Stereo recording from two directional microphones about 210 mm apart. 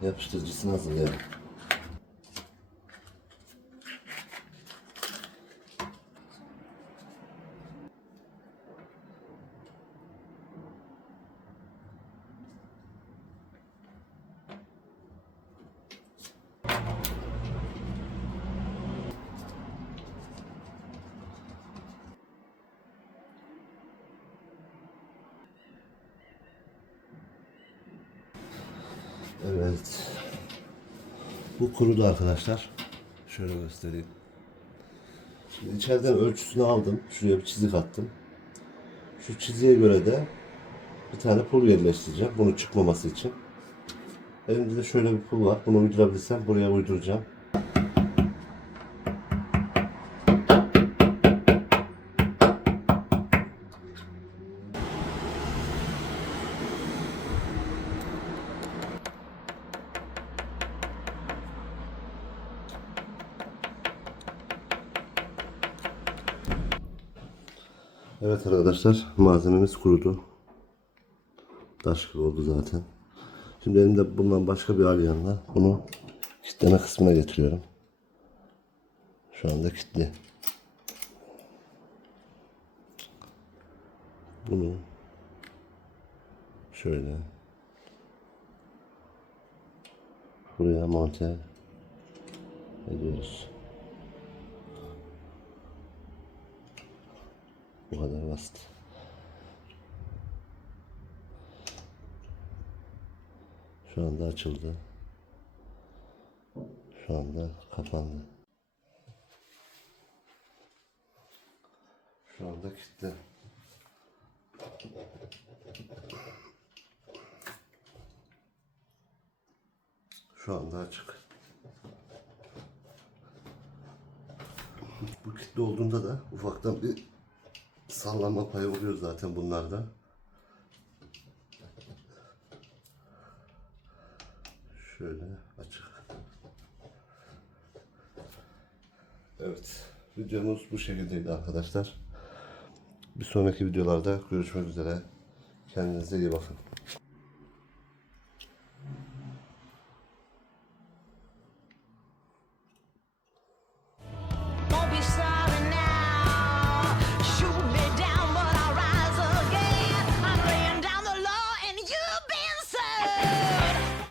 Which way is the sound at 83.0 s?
40° left (ahead or behind).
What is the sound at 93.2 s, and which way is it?
Speech, 30° left (ahead or behind).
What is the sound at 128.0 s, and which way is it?
Speech, 15° right (ahead or behind).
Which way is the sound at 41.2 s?
25° left (ahead or behind).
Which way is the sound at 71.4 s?
15° left (ahead or behind).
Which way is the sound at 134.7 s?
15° right (ahead or behind).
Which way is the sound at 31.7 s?
40° left (ahead or behind).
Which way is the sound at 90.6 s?
25° left (ahead or behind).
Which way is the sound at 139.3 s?
25° right (ahead or behind).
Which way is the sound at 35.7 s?
40° left (ahead or behind).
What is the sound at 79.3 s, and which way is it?
Speech, 35° left (ahead or behind).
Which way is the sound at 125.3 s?
10° right (ahead or behind).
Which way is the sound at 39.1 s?
25° left (ahead or behind).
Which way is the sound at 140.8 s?
25° right (ahead or behind).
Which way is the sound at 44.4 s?
25° left (ahead or behind).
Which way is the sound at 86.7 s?
30° left (ahead or behind).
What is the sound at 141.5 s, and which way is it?
Speech, 15° right (ahead or behind).